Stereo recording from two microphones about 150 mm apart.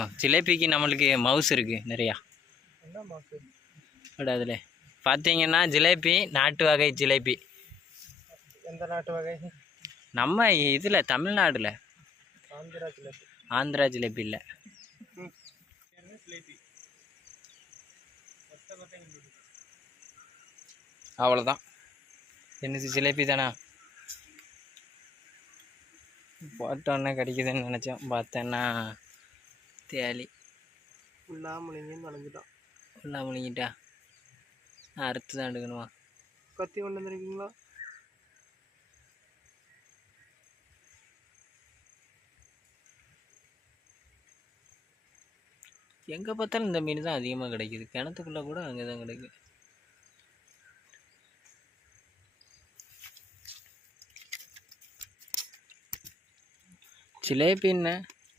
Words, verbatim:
ஜிலேபிக்கு நம்மளுக்கு மவுஸ் இருக்குது நிறையா. அதில் பார்த்தீங்கன்னா ஜிலேபி நாட்டு வகை ஜிலேபி. எந்த நாட்டு வகை? நம்ம இதில் தமிழ்நாடுல ஆந்திரா ஜிலேபி. ஆந்திரா ஜிலேபி இல்லை. அவ்வளோதான். என்னது ஜிலேபி தானா? போட்டோன்னே கிடைக்குதுன்னு நினச்சேன், பார்த்தேன்னா தேலி ஃபுல்லாக முழுங்கின்னு நனைஞ்சிட்டான். ஃபுல்லாக முழுங்கிட்டா அறுத்து தான் எடுக்கணுமா? கத்தி கொண்டு வந்துருக்கீங்களா? எங்கே பார்த்தாலும் இந்த மீன் தான் அதிகமாக கிடைக்கிது. கிணத்துக்குள்ளே கூட அங்கே தான் கிடைக்குது. ஜிலேபின்னு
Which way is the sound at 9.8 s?
25° right (ahead or behind).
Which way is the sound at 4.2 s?
Centre (ahead or behind).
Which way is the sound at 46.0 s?
5° right (ahead or behind).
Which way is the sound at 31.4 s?
15° right (ahead or behind).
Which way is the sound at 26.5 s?
5° right (ahead or behind).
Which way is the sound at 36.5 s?
20° right (ahead or behind).